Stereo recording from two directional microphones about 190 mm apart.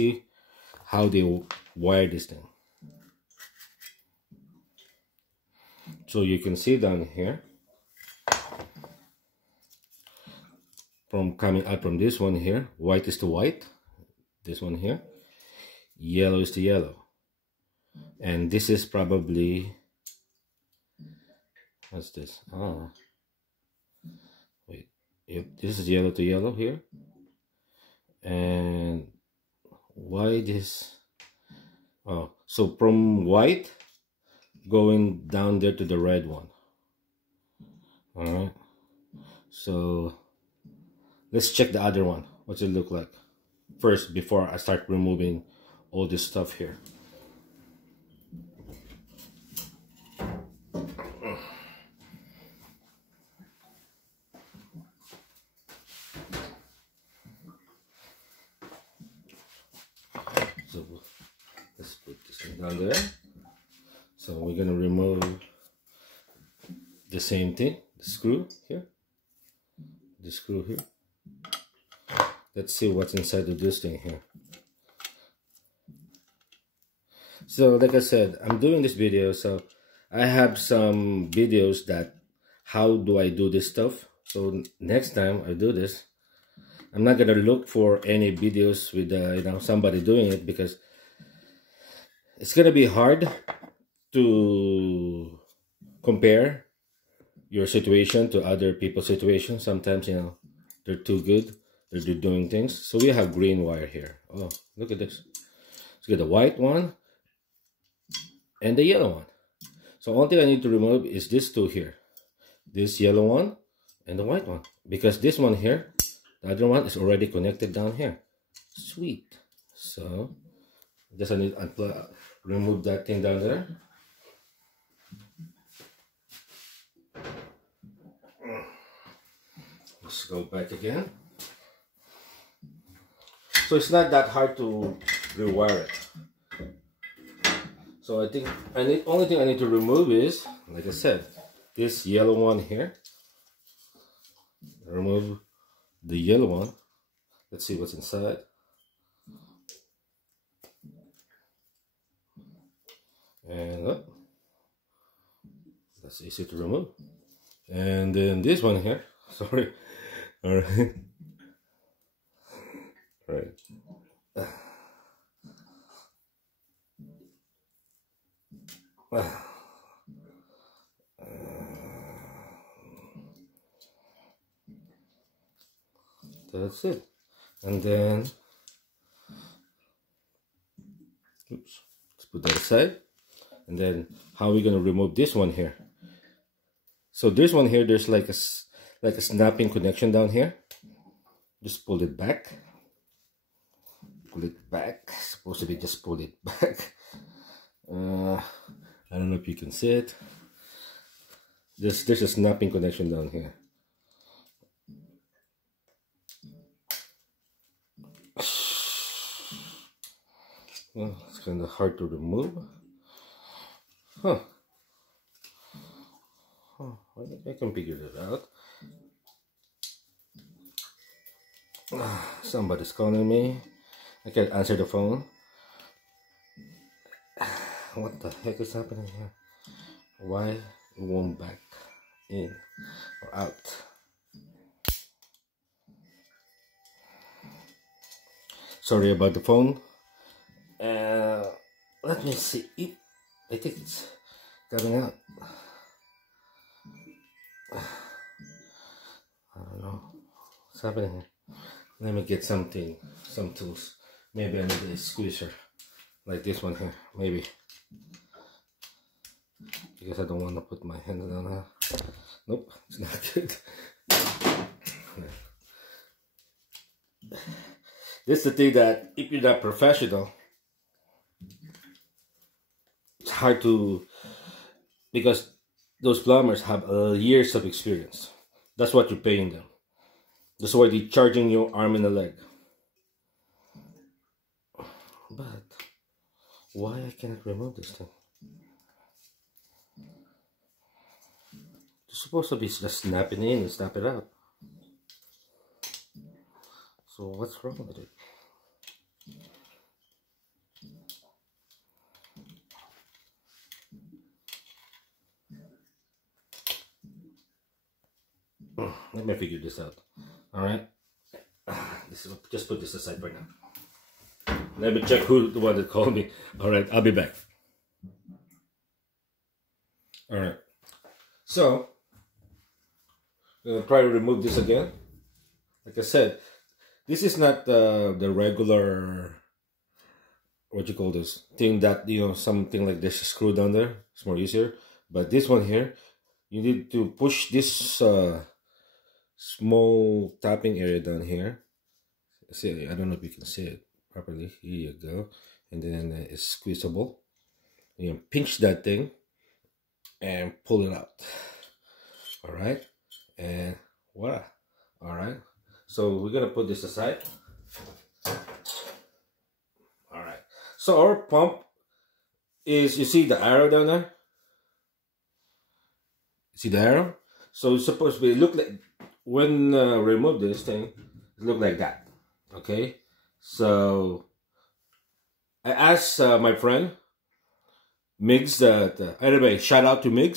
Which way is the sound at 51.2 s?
25° left (ahead or behind).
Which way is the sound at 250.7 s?
30° left (ahead or behind).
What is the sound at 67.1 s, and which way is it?
Speech, 45° left (ahead or behind).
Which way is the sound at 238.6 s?
35° left (ahead or behind).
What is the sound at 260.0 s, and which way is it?
Speech, 30° left (ahead or behind).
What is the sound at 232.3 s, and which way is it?
Speech, 30° left (ahead or behind).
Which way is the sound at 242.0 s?
30° left (ahead or behind).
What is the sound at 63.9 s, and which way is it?
Speech, 45° left (ahead or behind).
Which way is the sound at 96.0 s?
45° left (ahead or behind).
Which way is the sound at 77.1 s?
45° left (ahead or behind).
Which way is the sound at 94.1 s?
40° left (ahead or behind).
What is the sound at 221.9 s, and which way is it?
Speech, 30° left (ahead or behind).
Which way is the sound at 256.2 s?
35° left (ahead or behind).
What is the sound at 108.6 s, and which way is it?
Speech, 45° left (ahead or behind).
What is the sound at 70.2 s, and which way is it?
Speech, 45° left (ahead or behind).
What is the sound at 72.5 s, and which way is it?
Speech, 45° left (ahead or behind).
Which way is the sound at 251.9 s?
40° left (ahead or behind).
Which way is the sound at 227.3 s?
30° left (ahead or behind).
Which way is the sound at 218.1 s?
30° left (ahead or behind).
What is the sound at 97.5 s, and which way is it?
Speech, 45° left (ahead or behind).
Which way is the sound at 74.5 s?
5° right (ahead or behind).